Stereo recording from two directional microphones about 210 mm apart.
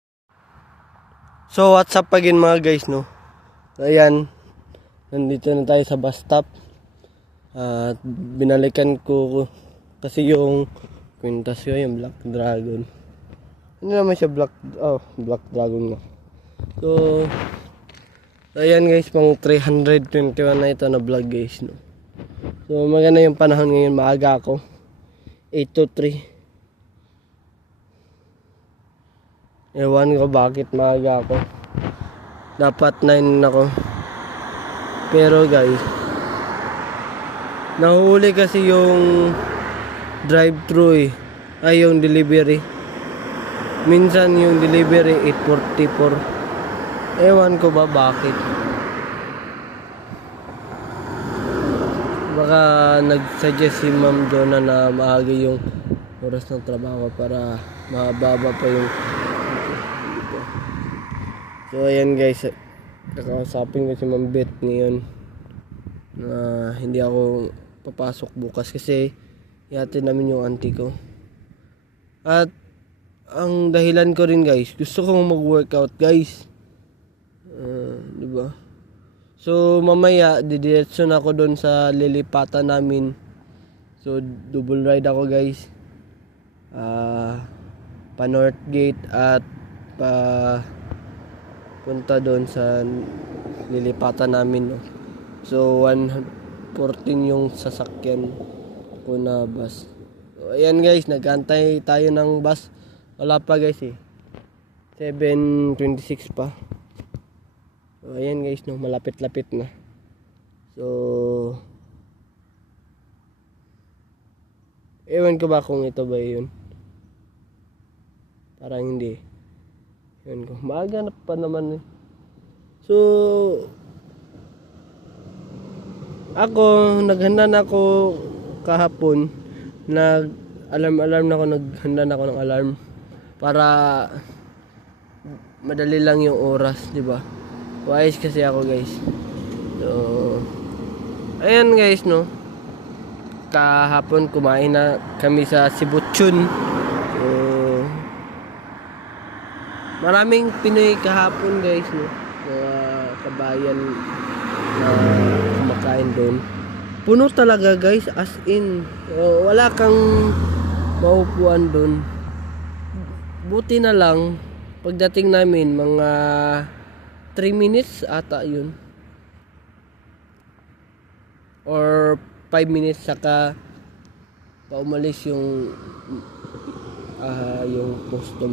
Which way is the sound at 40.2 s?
50° right (ahead or behind).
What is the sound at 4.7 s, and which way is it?
Speech, 30° right (ahead or behind).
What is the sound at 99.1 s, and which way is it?
Speech, 90° right.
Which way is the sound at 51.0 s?
10° right (ahead or behind).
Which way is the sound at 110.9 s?
40° right (ahead or behind).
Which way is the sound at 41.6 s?
50° right (ahead or behind).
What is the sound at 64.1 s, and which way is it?
Speech, 55° right (ahead or behind).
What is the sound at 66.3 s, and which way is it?
Speech, 90° right.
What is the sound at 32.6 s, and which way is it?
Speech, 50° right (ahead or behind).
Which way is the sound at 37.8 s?
50° right (ahead or behind).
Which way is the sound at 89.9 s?
55° right (ahead or behind).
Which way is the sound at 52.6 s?
55° right (ahead or behind).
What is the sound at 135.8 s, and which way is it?
Speech, 50° right (ahead or behind).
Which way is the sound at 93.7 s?
75° right (ahead or behind).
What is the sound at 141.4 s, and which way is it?
Speech, 45° right (ahead or behind).